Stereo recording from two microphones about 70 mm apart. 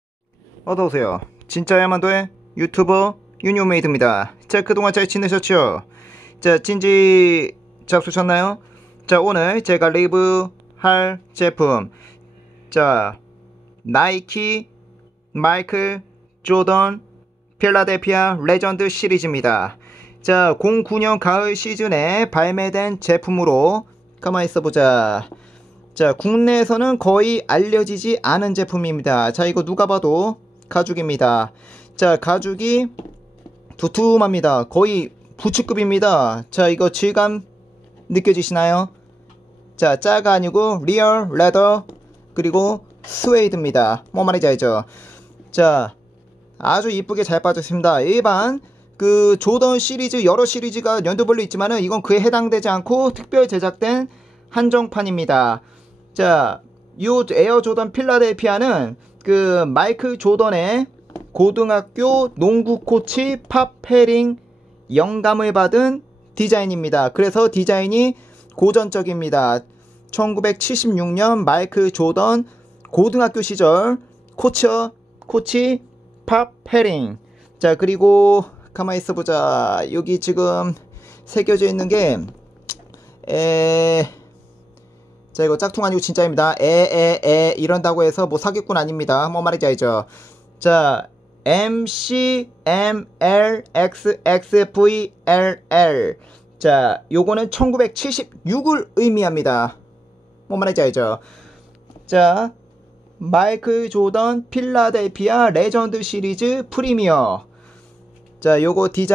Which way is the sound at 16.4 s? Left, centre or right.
Centre.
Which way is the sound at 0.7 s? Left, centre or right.
Left.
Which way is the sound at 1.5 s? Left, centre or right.
Left.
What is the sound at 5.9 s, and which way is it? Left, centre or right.
Speech, left.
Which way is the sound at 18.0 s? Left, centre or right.
Centre.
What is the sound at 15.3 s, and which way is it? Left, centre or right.
Speech, centre.